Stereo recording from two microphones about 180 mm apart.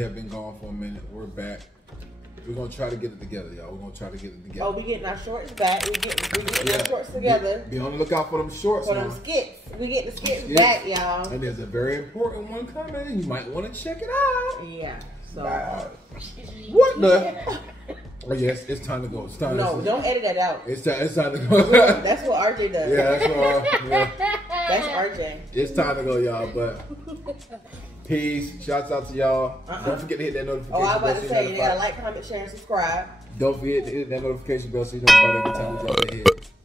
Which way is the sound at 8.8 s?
20° right (ahead or behind).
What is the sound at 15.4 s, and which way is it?
A child's voice, 30° right (ahead or behind).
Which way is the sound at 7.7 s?
15° left (ahead or behind).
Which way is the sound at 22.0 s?
20° right (ahead or behind).